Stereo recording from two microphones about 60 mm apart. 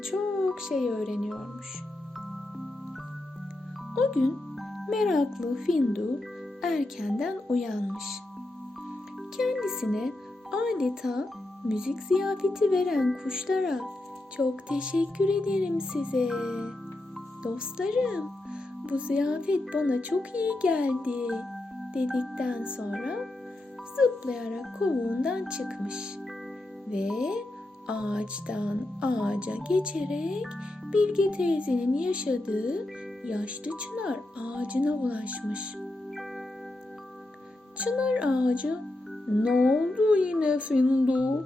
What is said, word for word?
çok şey öğreniyormuş. O gün meraklı Findu erkenden uyanmış. Kendisine adeta müzik ziyafeti veren kuşlara "Çok teşekkür ederim size. Dostlarım, bu ziyafet bana çok iyi geldi," dedikten sonra zıplayarak kovuğundan çıkmış ve ağaçtan ağaca geçerek Bilge teyzenin yaşadığı yaşlı çınar ağacına ulaşmış. Çınar ağacı "Ne oldu yine Findu?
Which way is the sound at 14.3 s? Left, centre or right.
Centre.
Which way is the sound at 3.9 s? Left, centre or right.
Centre.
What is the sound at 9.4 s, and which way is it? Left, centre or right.
Music, centre.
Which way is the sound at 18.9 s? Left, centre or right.
Centre.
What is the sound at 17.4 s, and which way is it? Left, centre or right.
Speech, centre.